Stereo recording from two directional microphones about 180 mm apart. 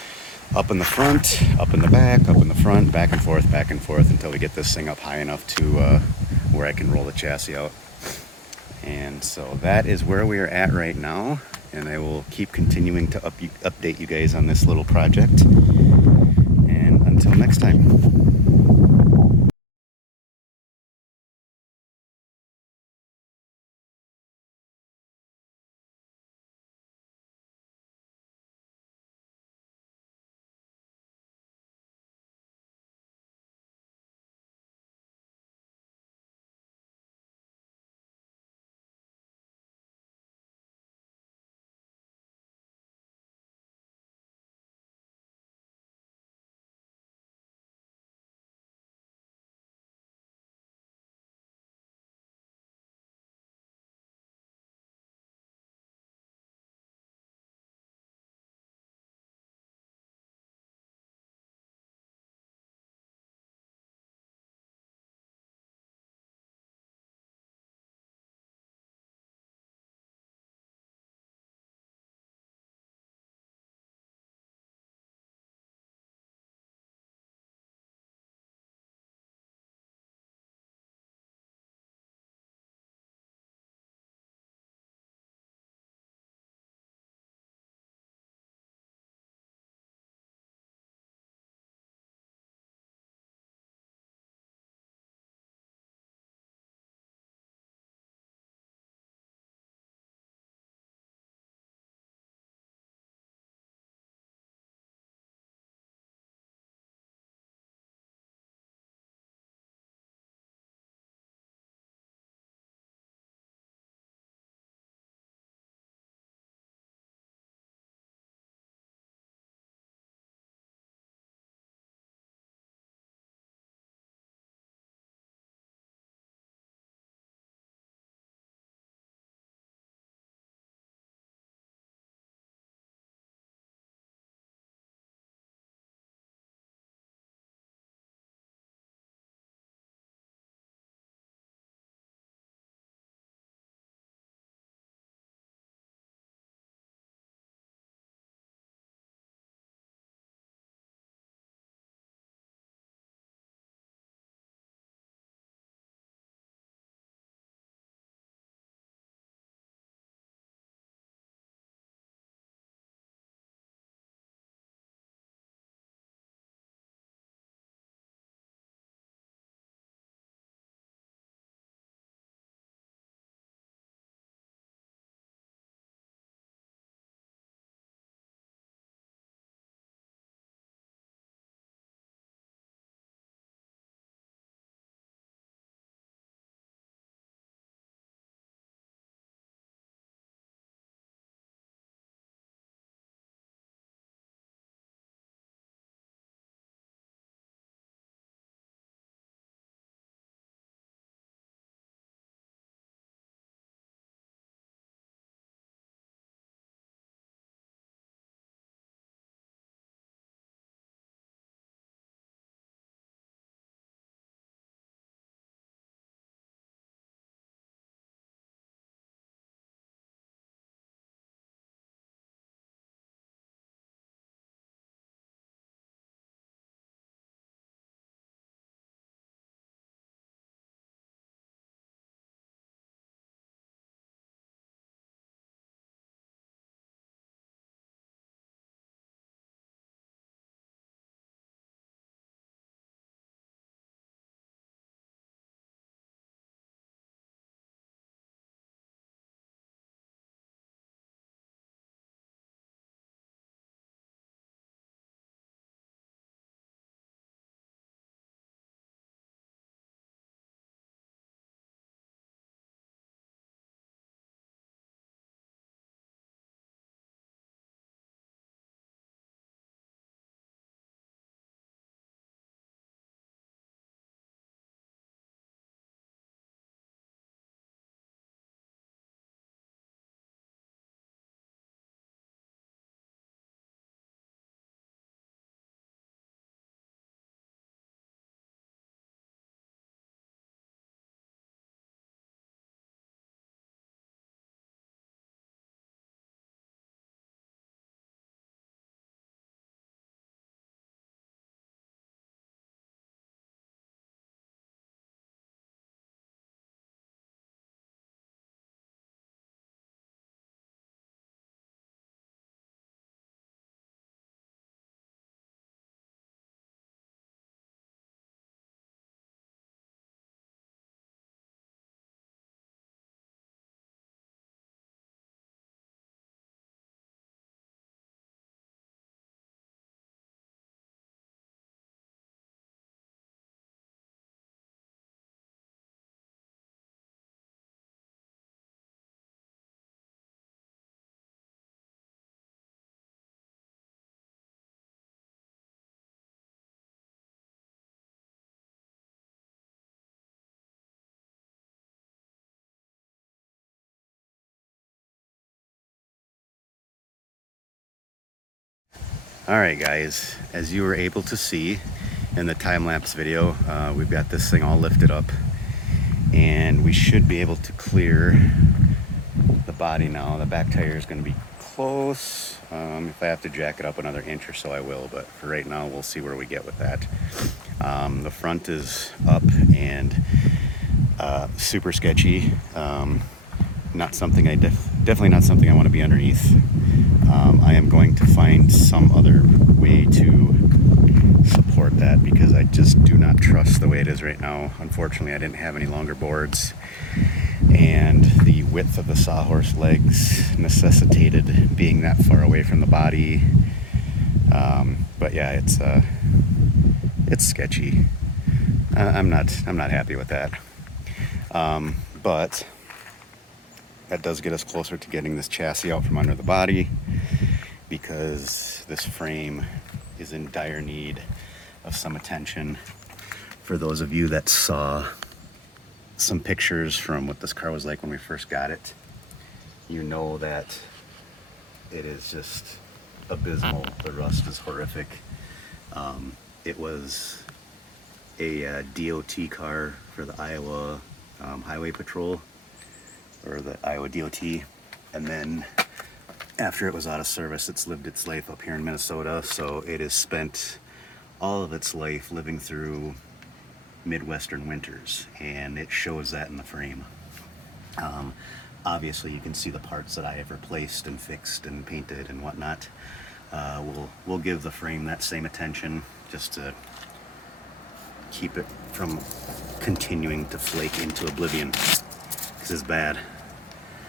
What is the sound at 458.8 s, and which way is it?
Speech, 20° right (ahead or behind).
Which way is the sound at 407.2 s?
Centre (ahead or behind).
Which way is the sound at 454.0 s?
Centre (ahead or behind).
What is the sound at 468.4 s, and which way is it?
Speech, centre (ahead or behind).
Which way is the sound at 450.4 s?
5° right (ahead or behind).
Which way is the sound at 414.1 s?
Centre (ahead or behind).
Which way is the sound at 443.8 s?
10° right (ahead or behind).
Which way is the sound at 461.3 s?
10° right (ahead or behind).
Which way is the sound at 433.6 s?
40° left (ahead or behind).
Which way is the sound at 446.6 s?
15° right (ahead or behind).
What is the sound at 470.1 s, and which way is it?
Speech, centre (ahead or behind).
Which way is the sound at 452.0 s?
5° right (ahead or behind).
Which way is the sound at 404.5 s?
5° right (ahead or behind).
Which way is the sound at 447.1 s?
5° right (ahead or behind).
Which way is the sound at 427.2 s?
15° right (ahead or behind).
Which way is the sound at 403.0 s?
5° right (ahead or behind).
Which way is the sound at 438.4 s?
5° right (ahead or behind).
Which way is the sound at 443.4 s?
5° left (ahead or behind).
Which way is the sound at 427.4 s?
5° right (ahead or behind).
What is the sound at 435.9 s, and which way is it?
Speech, 5° right (ahead or behind).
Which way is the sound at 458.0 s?
5° right (ahead or behind).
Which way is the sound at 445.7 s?
20° left (ahead or behind).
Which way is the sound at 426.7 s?
Centre (ahead or behind).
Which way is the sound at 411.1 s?
Centre (ahead or behind).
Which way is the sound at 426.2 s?
Centre (ahead or behind).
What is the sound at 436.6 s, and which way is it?
Speech, 15° right (ahead or behind).